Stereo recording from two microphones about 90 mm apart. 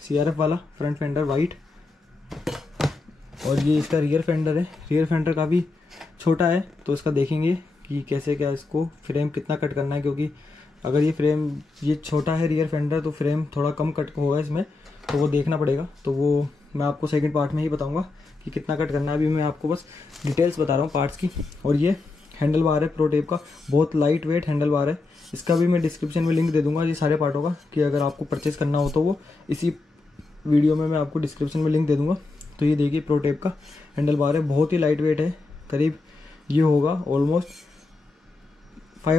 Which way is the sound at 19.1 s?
35° right (ahead or behind).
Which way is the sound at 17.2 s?
25° right (ahead or behind).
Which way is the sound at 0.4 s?
30° right (ahead or behind).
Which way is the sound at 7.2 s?
25° right (ahead or behind).